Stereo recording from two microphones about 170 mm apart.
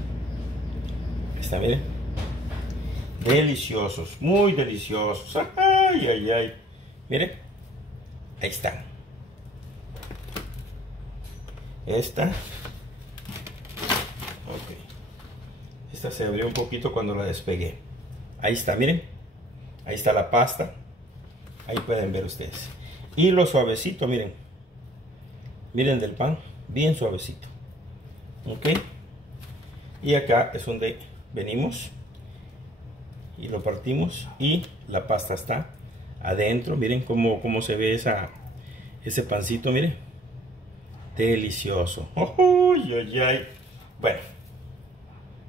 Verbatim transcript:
Está bien. Deliciosos, muy deliciosos. Ay, ay, ay. Miren, ahí están. Esta, ok. Esta se abrió un poquito cuando la despegué. Ahí está, miren. Ahí está la pasta. Ahí pueden ver ustedes. Y lo suavecito, miren. Miren del pan, bien suavecito. Ok. Y acá es donde venimos y lo partimos y la pasta está adentro. Miren cómo, cómo se ve esa, ese pancito, miren, delicioso. Oh, ay, ay, ay. Bueno,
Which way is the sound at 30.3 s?
45° right (ahead or behind).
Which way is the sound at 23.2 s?
40° right (ahead or behind).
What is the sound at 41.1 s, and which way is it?
Speech, 50° right (ahead or behind).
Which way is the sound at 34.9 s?
50° right (ahead or behind).